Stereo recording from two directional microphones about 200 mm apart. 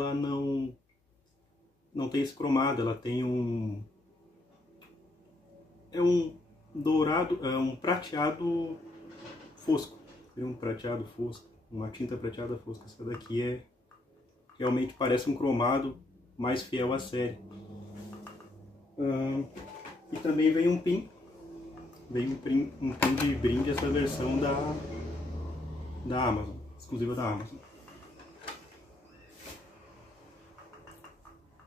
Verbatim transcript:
ela não, não tem esse cromado, ela tem um... É um dourado, é um prateado fosco. É um prateado fosco, uma tinta prateada fosca. Essa daqui é... realmente parece um cromado mais fiel à série. Hum, e também vem um pin. Vem um pin, um pin de brinde, essa versão da, da Amazon, exclusiva da Amazon.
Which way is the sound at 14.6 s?
20° left (ahead or behind).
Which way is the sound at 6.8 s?
20° left (ahead or behind).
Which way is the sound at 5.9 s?
20° left (ahead or behind).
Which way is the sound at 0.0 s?
20° left (ahead or behind).